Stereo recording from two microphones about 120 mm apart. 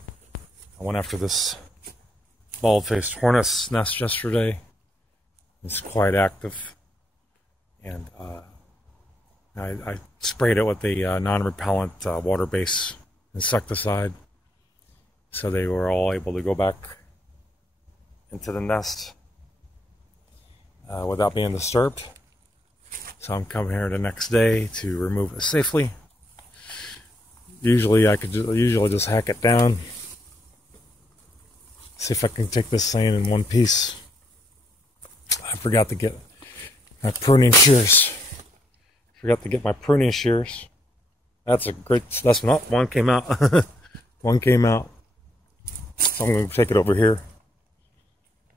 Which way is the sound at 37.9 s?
15° left (ahead or behind).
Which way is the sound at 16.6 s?
25° left (ahead or behind).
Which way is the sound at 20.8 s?
25° left (ahead or behind).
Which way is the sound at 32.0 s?
30° left (ahead or behind).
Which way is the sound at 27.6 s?
20° left (ahead or behind).